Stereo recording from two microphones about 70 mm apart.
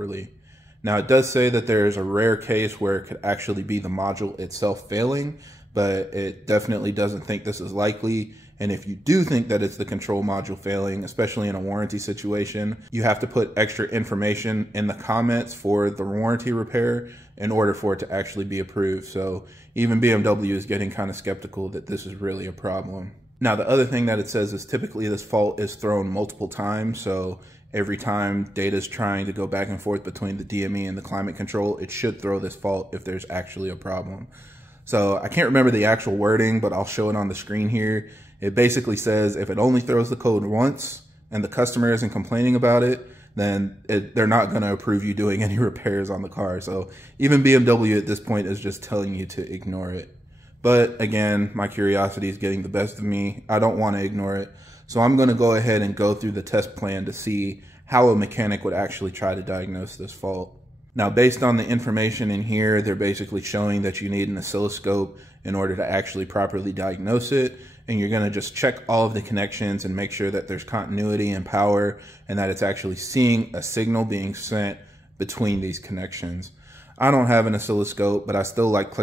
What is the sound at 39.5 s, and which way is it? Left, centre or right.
Speech, right.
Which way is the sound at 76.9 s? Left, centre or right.
Right.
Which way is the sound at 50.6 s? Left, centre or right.
Right.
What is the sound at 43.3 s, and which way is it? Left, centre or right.
Speech, right.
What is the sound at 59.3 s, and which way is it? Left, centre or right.
Speech, right.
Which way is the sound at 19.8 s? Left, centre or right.
Right.